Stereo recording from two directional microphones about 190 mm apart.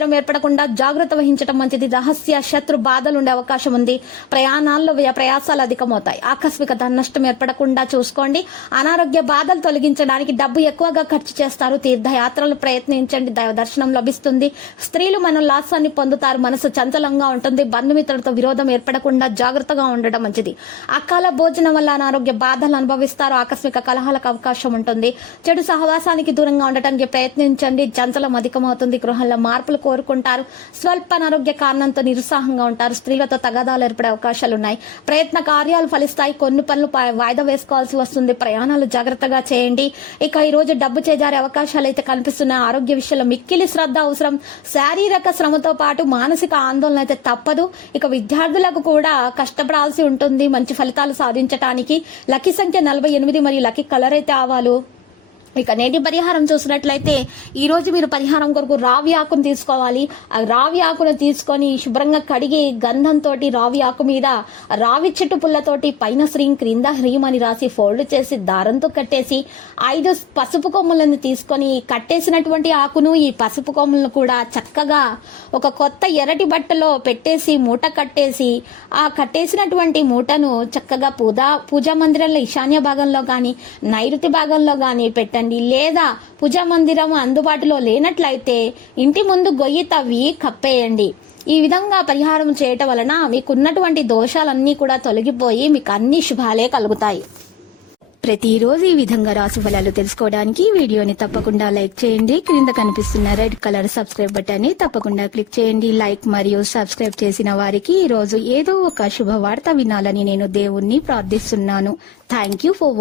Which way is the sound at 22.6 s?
45° left (ahead or behind).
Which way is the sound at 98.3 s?
70° left (ahead or behind).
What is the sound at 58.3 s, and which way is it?
A woman's voice, 55° left (ahead or behind).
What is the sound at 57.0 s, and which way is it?
A woman's voice, 5° left (ahead or behind).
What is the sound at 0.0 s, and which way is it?
A woman's voice, 50° left (ahead or behind).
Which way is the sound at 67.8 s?
40° left (ahead or behind).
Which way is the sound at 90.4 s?
40° left (ahead or behind).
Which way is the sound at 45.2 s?
45° left (ahead or behind).